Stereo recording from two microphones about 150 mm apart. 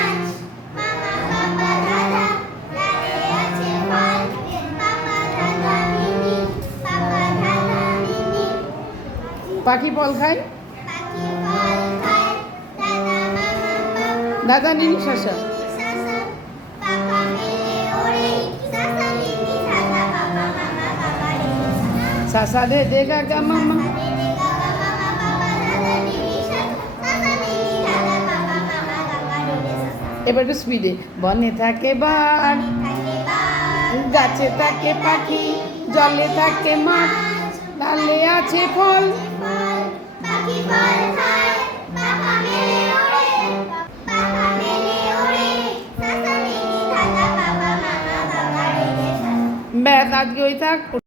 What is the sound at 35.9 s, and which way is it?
Child singing, 20° left (ahead or behind).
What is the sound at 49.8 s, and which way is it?
A woman's voice, 15° left (ahead or behind).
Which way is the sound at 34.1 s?
20° left (ahead or behind).